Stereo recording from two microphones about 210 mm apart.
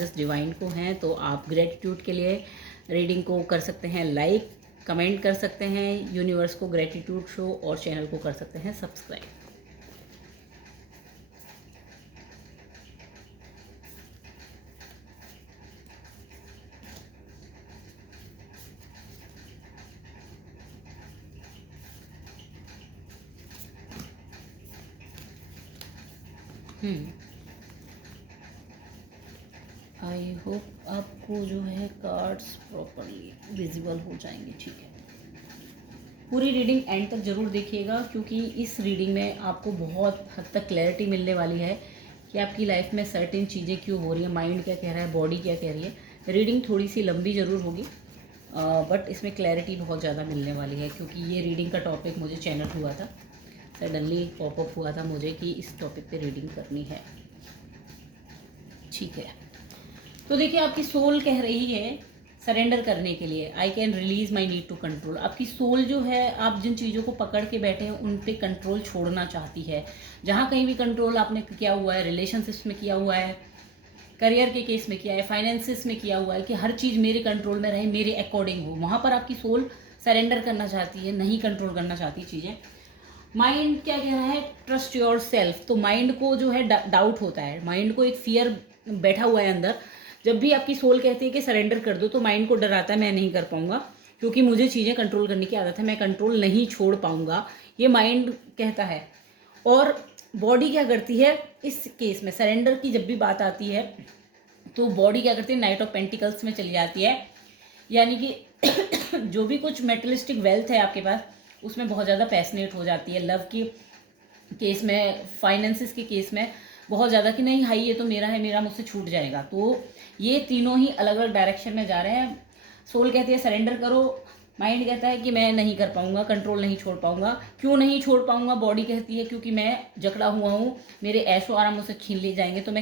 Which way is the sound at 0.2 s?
50° right (ahead or behind).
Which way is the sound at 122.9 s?
45° right (ahead or behind).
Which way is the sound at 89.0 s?
50° right (ahead or behind).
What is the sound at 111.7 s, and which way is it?
A woman's voice, 50° right (ahead or behind).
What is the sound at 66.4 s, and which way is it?
A woman's voice, 50° right (ahead or behind).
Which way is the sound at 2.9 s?
50° right (ahead or behind).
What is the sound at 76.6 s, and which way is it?
A woman's voice, 50° right (ahead or behind).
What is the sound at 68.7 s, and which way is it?
A woman's voice, 50° right (ahead or behind).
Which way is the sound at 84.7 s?
50° right (ahead or behind).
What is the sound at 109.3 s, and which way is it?
A woman's voice, 50° right (ahead or behind).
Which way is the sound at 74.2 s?
50° right (ahead or behind).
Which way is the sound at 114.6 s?
50° right (ahead or behind).